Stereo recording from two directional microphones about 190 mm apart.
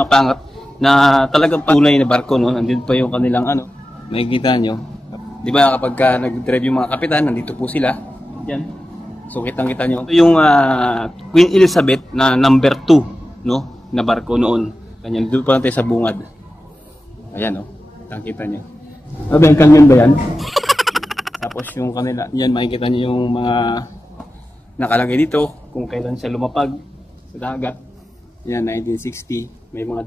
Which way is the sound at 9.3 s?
10° left (ahead or behind).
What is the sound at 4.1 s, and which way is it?
Speech, 30° left (ahead or behind).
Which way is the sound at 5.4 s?
5° left (ahead or behind).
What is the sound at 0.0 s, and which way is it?
Speech, centre (ahead or behind).